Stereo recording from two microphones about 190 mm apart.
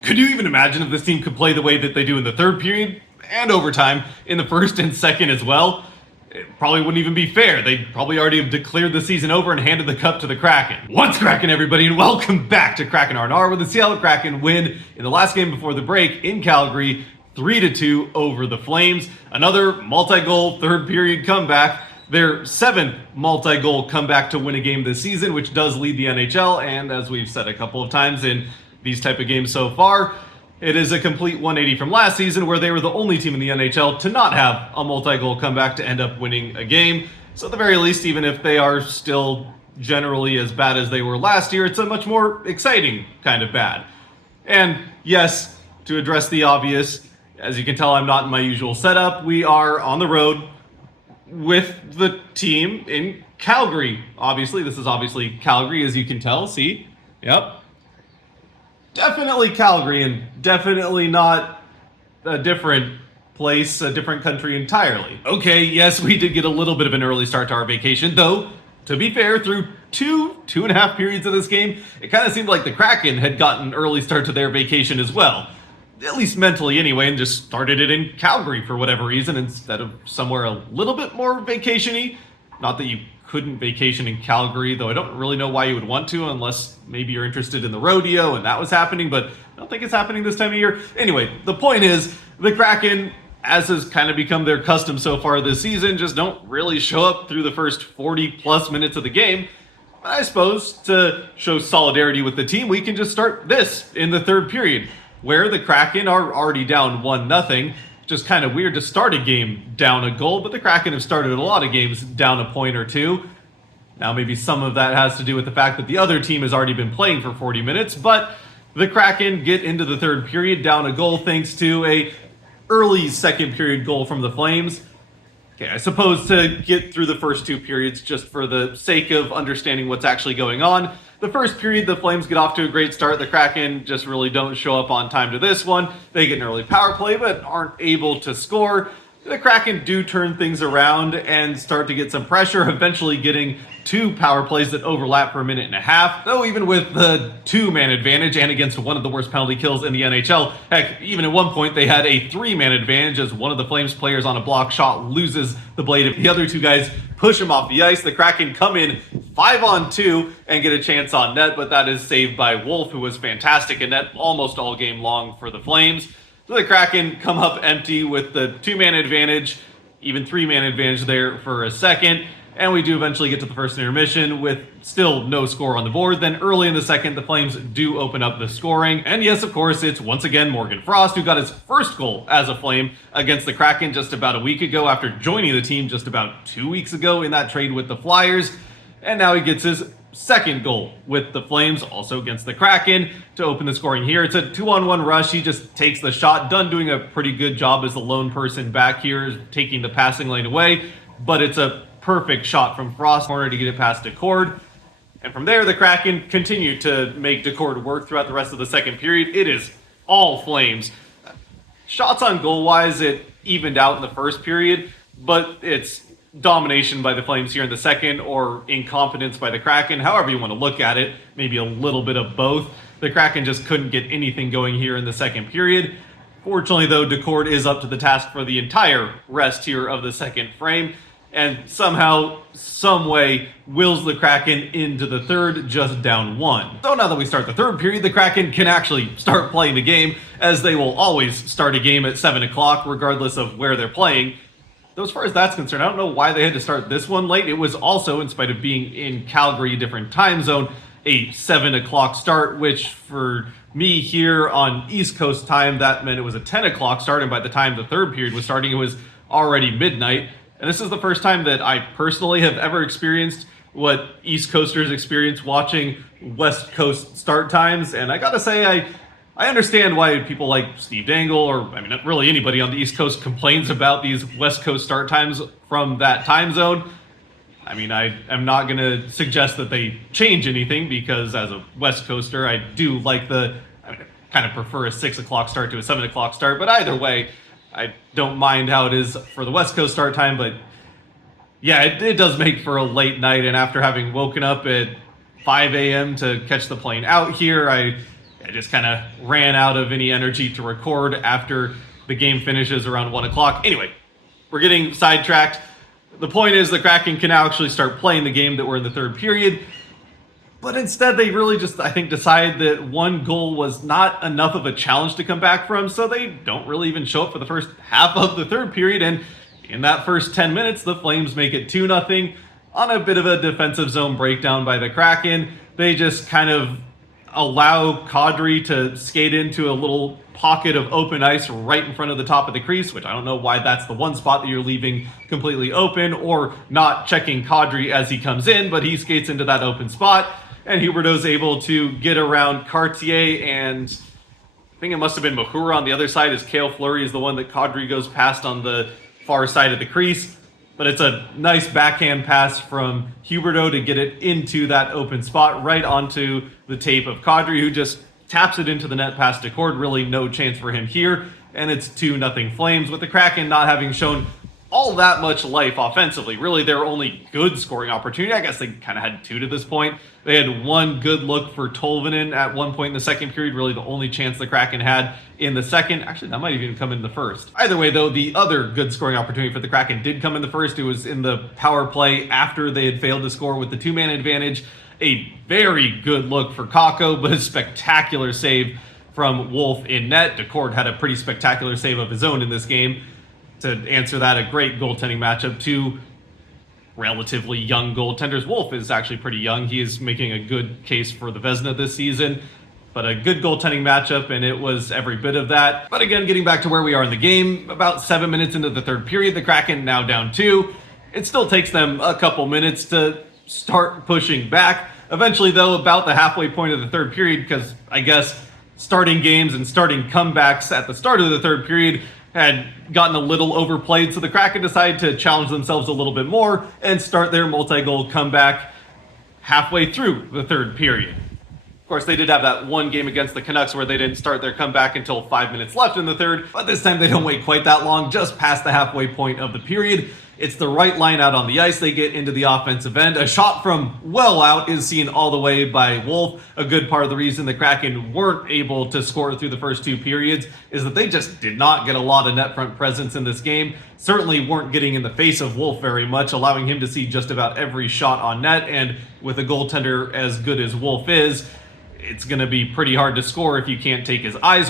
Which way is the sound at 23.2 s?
5° left (ahead or behind).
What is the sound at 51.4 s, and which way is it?
Speech, 5° left (ahead or behind).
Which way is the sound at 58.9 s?
25° left (ahead or behind).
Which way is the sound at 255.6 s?
10° left (ahead or behind).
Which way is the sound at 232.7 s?
10° left (ahead or behind).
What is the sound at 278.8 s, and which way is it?
Speech, 10° left (ahead or behind).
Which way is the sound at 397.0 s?
5° left (ahead or behind).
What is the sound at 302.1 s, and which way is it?
Speech, 10° left (ahead or behind).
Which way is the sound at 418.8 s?
10° left (ahead or behind).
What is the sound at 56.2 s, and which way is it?
Speech, 35° left (ahead or behind).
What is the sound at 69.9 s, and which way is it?
A man's voice, 5° left (ahead or behind).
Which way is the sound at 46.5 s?
5° left (ahead or behind).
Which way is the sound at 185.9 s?
10° left (ahead or behind).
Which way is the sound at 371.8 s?
10° left (ahead or behind).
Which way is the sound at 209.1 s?
10° left (ahead or behind).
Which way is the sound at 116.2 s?
10° left (ahead or behind).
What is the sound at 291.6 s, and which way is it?
Speech, 10° left (ahead or behind).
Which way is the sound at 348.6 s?
10° left (ahead or behind).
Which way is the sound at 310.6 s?
15° left (ahead or behind).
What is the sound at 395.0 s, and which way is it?
A man's voice, 10° left (ahead or behind).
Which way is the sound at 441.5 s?
10° left (ahead or behind).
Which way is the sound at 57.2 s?
55° left (ahead or behind).